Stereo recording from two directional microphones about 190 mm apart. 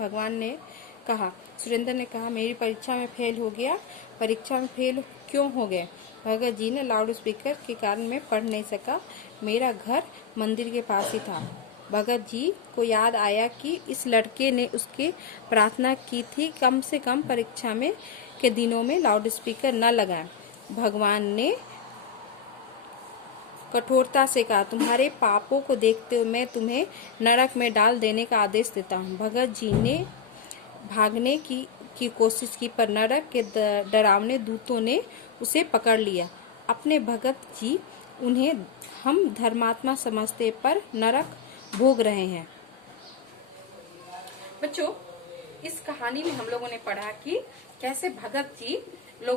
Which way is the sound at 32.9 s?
45° left (ahead or behind).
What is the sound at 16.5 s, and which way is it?
Speech, 50° left (ahead or behind).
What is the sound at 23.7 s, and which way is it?
Speech, 45° left (ahead or behind).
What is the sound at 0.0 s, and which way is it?
A woman's voice, 45° left (ahead or behind).